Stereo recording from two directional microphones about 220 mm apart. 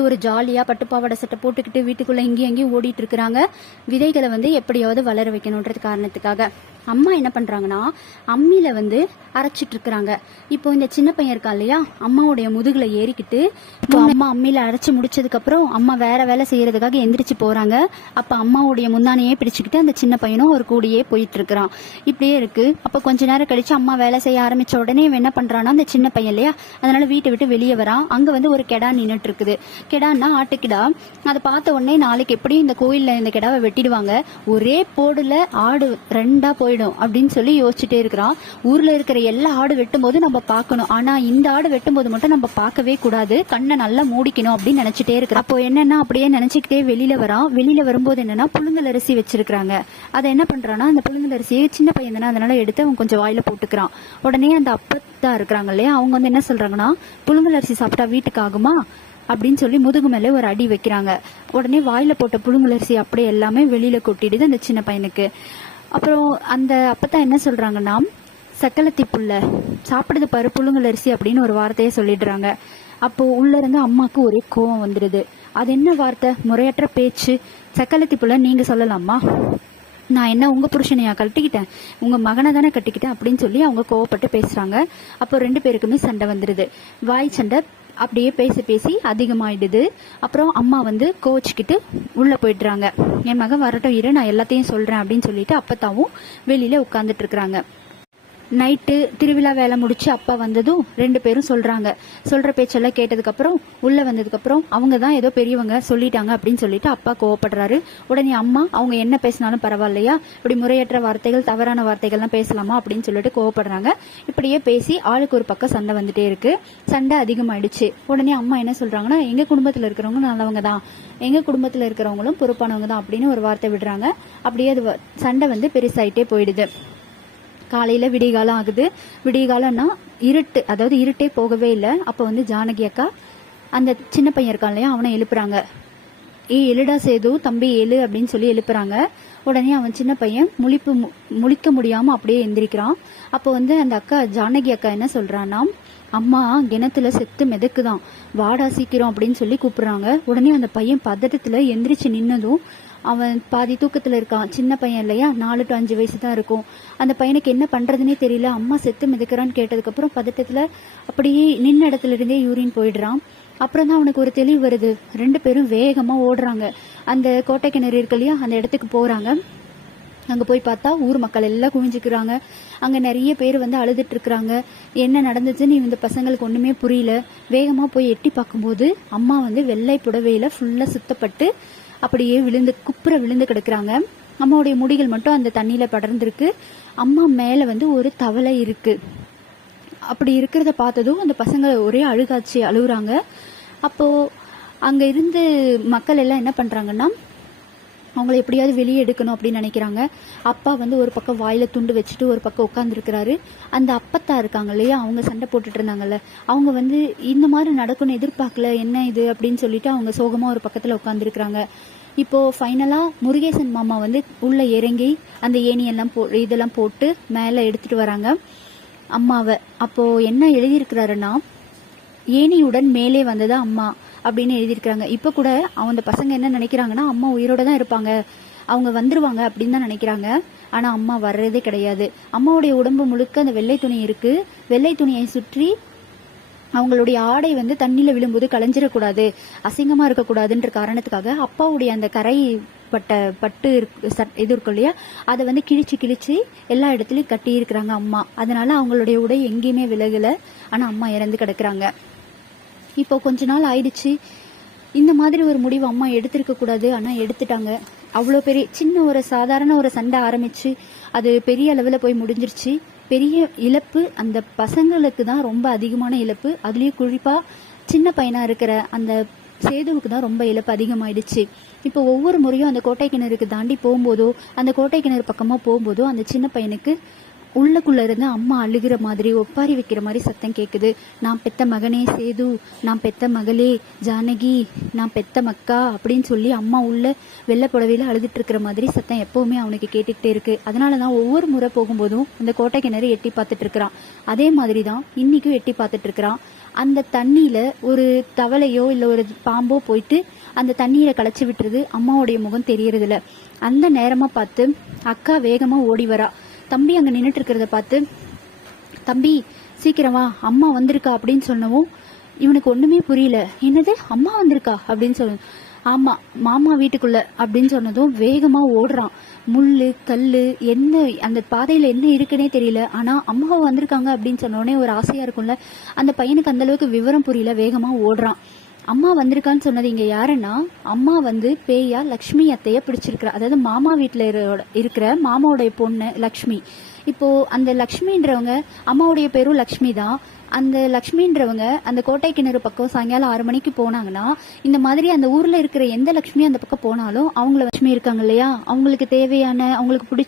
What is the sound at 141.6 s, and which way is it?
A woman's voice, 35° left (ahead or behind).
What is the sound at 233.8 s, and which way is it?
A woman's voice, 30° left (ahead or behind).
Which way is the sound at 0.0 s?
45° left (ahead or behind).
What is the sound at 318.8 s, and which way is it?
A woman's voice, 35° left (ahead or behind).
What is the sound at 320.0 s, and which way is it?
A woman's voice, 40° left (ahead or behind).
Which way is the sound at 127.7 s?
35° left (ahead or behind).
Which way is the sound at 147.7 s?
35° left (ahead or behind).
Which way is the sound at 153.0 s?
35° left (ahead or behind).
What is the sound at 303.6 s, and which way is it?
A woman's voice, 40° left (ahead or behind).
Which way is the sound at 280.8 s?
40° left (ahead or behind).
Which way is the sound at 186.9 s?
35° left (ahead or behind).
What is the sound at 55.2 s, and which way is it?
Speech, 45° left (ahead or behind).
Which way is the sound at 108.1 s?
40° left (ahead or behind).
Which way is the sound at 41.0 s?
45° left (ahead or behind).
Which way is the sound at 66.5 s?
45° left (ahead or behind).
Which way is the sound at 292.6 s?
40° left (ahead or behind).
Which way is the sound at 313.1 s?
40° left (ahead or behind).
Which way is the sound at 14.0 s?
45° left (ahead or behind).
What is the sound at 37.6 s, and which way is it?
A woman's voice, 40° left (ahead or behind).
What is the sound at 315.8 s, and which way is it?
A woman's voice, 40° left (ahead or behind).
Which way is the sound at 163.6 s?
35° left (ahead or behind).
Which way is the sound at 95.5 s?
45° left (ahead or behind).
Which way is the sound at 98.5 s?
45° left (ahead or behind).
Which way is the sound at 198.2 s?
35° left (ahead or behind).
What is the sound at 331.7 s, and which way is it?
A woman's voice, 35° left (ahead or behind).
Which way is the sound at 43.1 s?
50° left (ahead or behind).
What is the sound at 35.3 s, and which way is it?
A woman's voice, 45° left (ahead or behind).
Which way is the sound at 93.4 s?
40° left (ahead or behind).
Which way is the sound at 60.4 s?
45° left (ahead or behind).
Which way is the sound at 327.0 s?
35° left (ahead or behind).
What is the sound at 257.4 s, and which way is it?
A woman's voice, 30° left (ahead or behind).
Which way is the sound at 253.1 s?
35° left (ahead or behind).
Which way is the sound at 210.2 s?
30° left (ahead or behind).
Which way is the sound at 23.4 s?
50° left (ahead or behind).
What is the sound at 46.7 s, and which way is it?
Speech, 45° left (ahead or behind).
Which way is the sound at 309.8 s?
40° left (ahead or behind).